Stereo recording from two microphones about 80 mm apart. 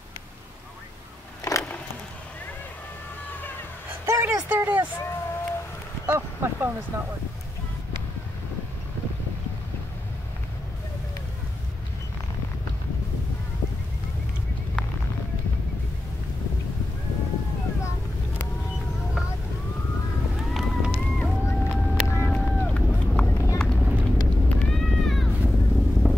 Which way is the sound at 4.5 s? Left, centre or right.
Right.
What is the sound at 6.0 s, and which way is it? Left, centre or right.
Speech, right.